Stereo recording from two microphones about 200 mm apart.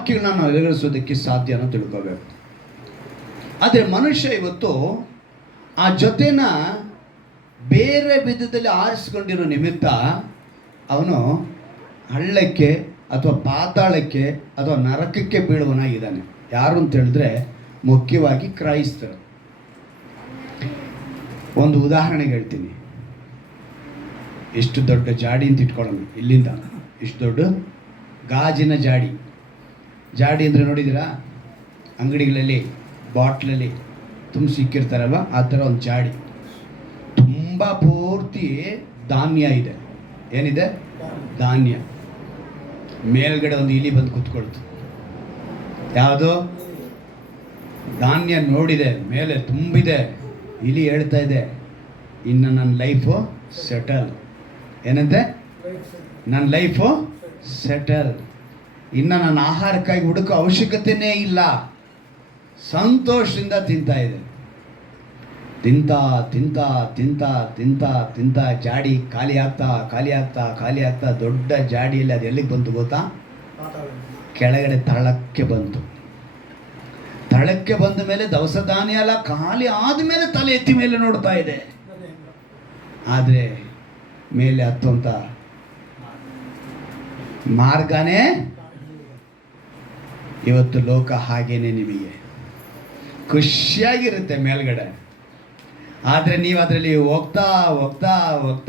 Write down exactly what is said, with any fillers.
ವಾಕ್ಯವನ್ನು ನೆರವೇರಿಸೋದಕ್ಕೆ ಸಾಧ್ಯ ಅಂತ ತಿಳ್ಕೋಬೇಕು. ಆದರೆ ಮನುಷ್ಯ ಇವತ್ತು ಆ ಜೊತೆನ ಬೇರೆ ವಿಧದಲ್ಲಿ ಆರಿಸ್ಕೊಂಡಿರೋ ನಿಮಿತ್ತ ಅವನು ಹಳ್ಳಕ್ಕೆ ಅಥವಾ ಪಾತಾಳಕ್ಕೆ ಅಥವಾ ನರಕಕ್ಕೆ ಬೀಳುವನಾಗಿದ್ದಾನೆ. ಯಾರು ಅಂತ ಹೇಳಿದ್ರೆ ಮುಖ್ಯವಾಗಿ ಕ್ರೈಸ್ತರು. ಒಂದು ಉದಾಹರಣೆಗೆ ಹೇಳ್ತೀನಿ. ಇಷ್ಟು ದೊಡ್ಡ ಜಾಡಿ ಅಂತ ಇಟ್ಕೊಳ್ಳೋಣ, ಇಲ್ಲಿಂದ ಇಷ್ಟು ದೊಡ್ಡ ಗಾಜಿನ ಜಾಡಿ. ಜಾಡಿ ಅಂದರೆ ನೋಡಿದ್ದೀರಾ, ಅಂಗಡಿಗಳಲ್ಲಿ ಬಾಟ್ಲಲ್ಲಿ ತುಂಬ ಸಿಕ್ಕಿರ್ತಾರಲ್ವ, ಆ ಥರ ಒಂದು ಜಾಡಿ. ತುಂಬ ಪೂರ್ತಿ ಧಾನ್ಯ ಇದೆ. ಏನಿದೆ? ಧಾನ್ಯ. ಮೇಲ್ಗಡೆ ಒಂದು ಇಲಿ ಬಂದು ಕೂತ್ಕೊಳ್ತು. ಯಾವುದು? ಧಾನ್ಯ ನೋಡಿದೆ, ಮೇಲೆ ತುಂಬಿದೆ. ಇಲಿ ಹೇಳ್ತಾ ಇದೆ, ಇನ್ನು ನನ್ನ ಲೈಫು ಸೆಟಲ್. ಏನಂತೆ? ನನ್ನ ಲೈಫು ಸೆಟಲ್. ಇನ್ನು ನನ್ನ ಆಹಾರಕ್ಕಾಗಿ ಹುಡುಕೋ ಅವಶ್ಯಕತೆಯೇ ಇಲ್ಲ. ಸಂತೋಷದಿಂದ ತಿಂತಾ ಇದೆ. ತಿಂತ ತಿಂತ ತಿಂತ ತಿಂತ ತಿಂತ ಜಾಡಿ ಖಾಲಿ ಆಗ್ತಾ ಖಾಲಿ ಆಗ್ತಾ ಖಾಲಿ ಆಗ್ತಾ ದೊಡ್ಡ ಜಾಡಿಯಲ್ಲಿ ಅದು ಎಲ್ಲಿಗೆ ಬಂತು ಗೊತ್ತಾ? ಕೆಳಗಡೆ ತಳಕ್ಕೆ ಬಂತು. ತಳಕ್ಕೆ ಬಂದ ಮೇಲೆ ದವಸ ಧಾನ್ಯ ಎಲ್ಲ ಖಾಲಿ ಆದಮೇಲೆ ತಲೆ ಎತ್ತಿ ಮೇಲೆ ನೋಡ್ತಾ ಇದೆ. ಆದರೆ ಮೇಲೆ ಹತ್ತುವಂಥ ಮಾರ್ಗನೇ ಇವತ್ತು ಲೋಕ ಹಾಗೇನೆ. ನಿಮಗೆ ಖುಷಿಯಾಗಿರುತ್ತೆ ಮೇಲ್ಗಡೆ, ಆದರೆ ನೀವು ಅದರಲ್ಲಿ ಹೋಗ್ತಾ ಹೋಗ್ತಾ ಹೋಗ್ತಾ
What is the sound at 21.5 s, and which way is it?
Speech, 55° right (ahead or behind).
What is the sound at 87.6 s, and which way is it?
A man's voice, 55° right (ahead or behind).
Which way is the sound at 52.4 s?
55° right (ahead or behind).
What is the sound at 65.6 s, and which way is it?
Speech, 55° right (ahead or behind).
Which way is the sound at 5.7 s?
55° right (ahead or behind).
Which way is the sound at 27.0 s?
55° right (ahead or behind).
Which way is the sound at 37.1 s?
55° right (ahead or behind).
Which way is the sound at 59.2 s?
55° right (ahead or behind).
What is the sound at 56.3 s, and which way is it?
A man's voice, 55° right (ahead or behind).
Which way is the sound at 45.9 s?
55° right (ahead or behind).